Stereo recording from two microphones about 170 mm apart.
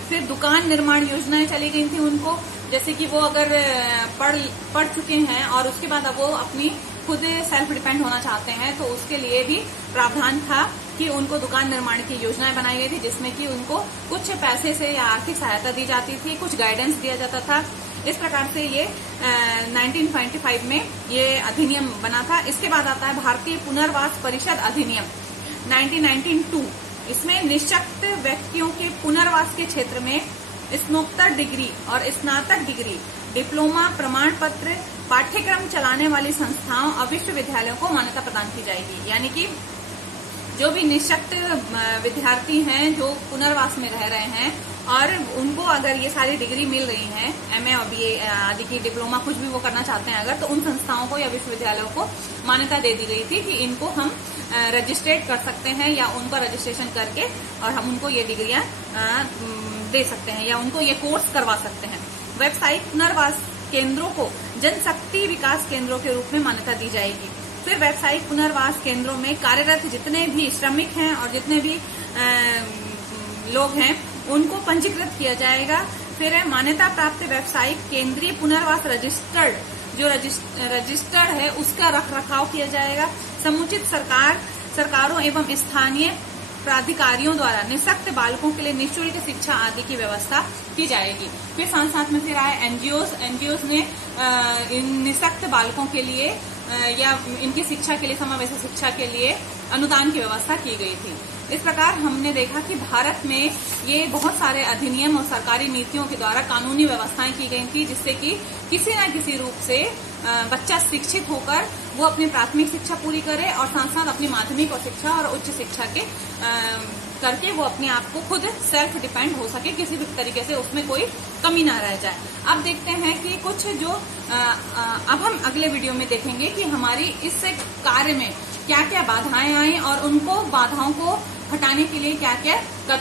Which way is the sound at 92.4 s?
20° left (ahead or behind).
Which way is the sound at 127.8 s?
20° left (ahead or behind).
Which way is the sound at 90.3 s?
20° left (ahead or behind).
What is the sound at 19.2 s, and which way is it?
A woman's voice, 15° left (ahead or behind).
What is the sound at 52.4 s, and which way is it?
A woman's voice, 20° left (ahead or behind).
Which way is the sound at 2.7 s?
20° left (ahead or behind).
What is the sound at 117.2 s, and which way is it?
A woman's voice, 20° left (ahead or behind).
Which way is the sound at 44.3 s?
15° left (ahead or behind).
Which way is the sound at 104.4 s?
20° left (ahead or behind).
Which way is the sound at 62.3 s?
15° left (ahead or behind).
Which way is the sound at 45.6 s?
15° left (ahead or behind).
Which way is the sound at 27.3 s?
15° left (ahead or behind).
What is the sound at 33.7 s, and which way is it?
A woman's voice, 20° left (ahead or behind).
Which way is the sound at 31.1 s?
20° left (ahead or behind).